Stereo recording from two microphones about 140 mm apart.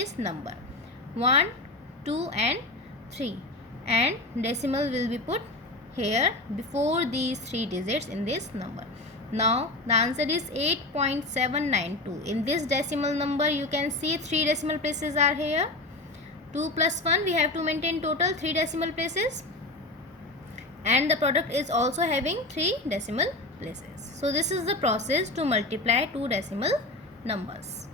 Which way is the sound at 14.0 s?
55° right (ahead or behind).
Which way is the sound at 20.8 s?
55° right (ahead or behind).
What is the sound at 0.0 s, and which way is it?
A woman's voice, 55° right (ahead or behind).